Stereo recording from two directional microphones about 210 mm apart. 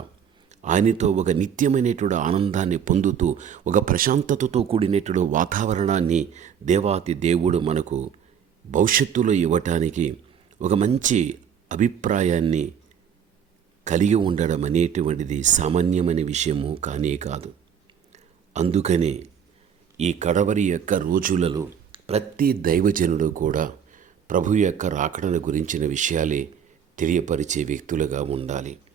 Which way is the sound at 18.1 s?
35° right (ahead or behind).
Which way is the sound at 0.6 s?
35° right (ahead or behind).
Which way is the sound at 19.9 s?
35° right (ahead or behind).